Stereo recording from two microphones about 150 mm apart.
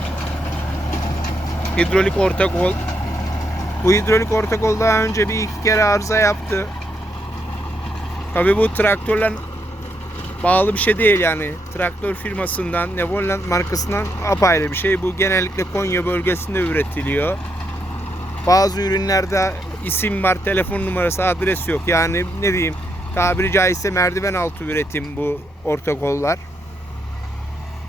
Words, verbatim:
Hidrolik orta kol. Bu hidrolik orta kol daha önce bir iki kere arıza yaptı. Tabii bu traktörle bağlı bir şey değil yani. Traktör firmasından, Nevoland markasından apayrı bir şey. Bu genellikle Konya bölgesinde üretiliyor. Bazı ürünlerde isim var, telefon numarası, adres yok. Yani ne diyeyim, tabiri caizse merdiven altı üretim bu orta kollar.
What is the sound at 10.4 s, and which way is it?
Speech, 10° left (ahead or behind).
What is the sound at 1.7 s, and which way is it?
Speech, 5° left (ahead or behind).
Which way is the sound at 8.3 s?
10° left (ahead or behind).